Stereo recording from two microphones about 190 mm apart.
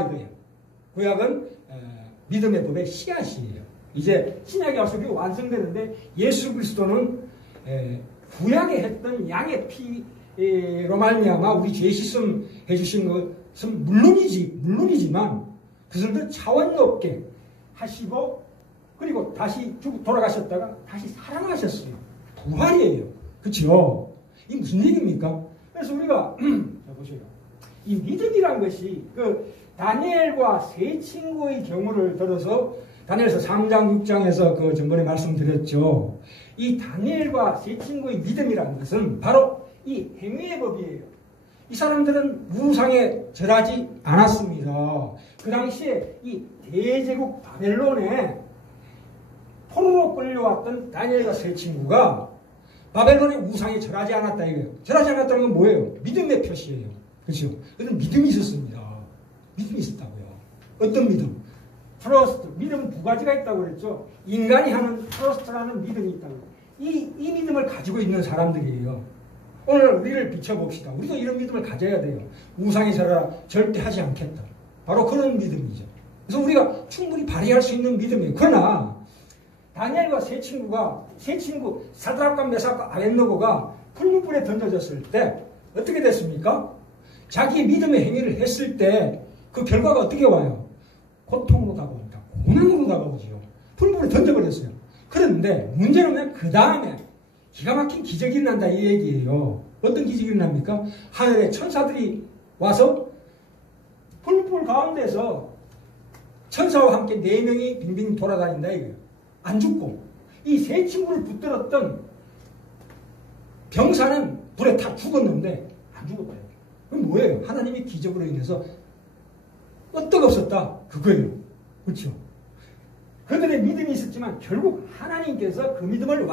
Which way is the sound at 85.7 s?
65° right (ahead or behind).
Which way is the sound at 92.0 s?
60° right (ahead or behind).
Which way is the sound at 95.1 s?
65° right (ahead or behind).